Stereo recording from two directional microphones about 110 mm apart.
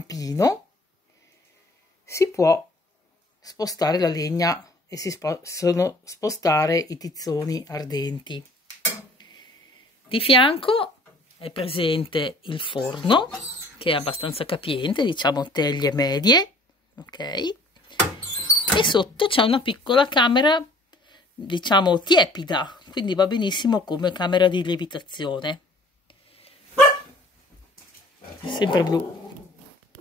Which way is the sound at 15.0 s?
40° left (ahead or behind).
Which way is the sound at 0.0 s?
35° left (ahead or behind).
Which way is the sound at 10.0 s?
55° left (ahead or behind).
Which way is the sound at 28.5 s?
45° left (ahead or behind).